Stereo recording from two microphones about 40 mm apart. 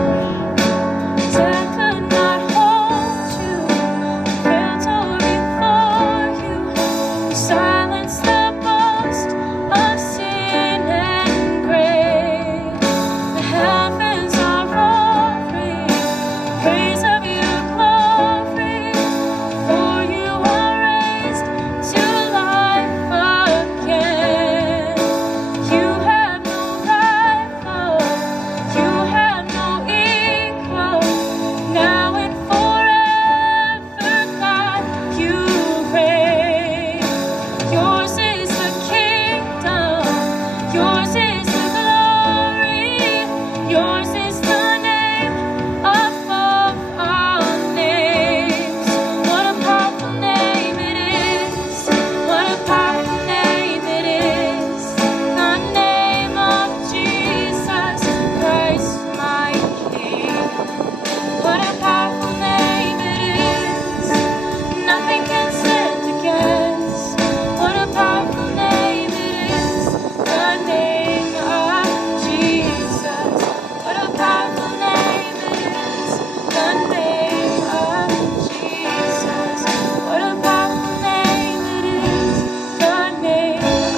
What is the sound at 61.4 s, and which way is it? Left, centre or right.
Music, left.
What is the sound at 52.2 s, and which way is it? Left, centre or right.
Music, centre.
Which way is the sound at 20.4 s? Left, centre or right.
Left.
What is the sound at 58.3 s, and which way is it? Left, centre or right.
Music, left.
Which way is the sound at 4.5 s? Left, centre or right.
Left.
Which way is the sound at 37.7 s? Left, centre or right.
Left.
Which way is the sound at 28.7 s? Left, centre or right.
Left.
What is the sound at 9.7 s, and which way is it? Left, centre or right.
Music, left.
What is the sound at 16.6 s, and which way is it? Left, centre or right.
Music, left.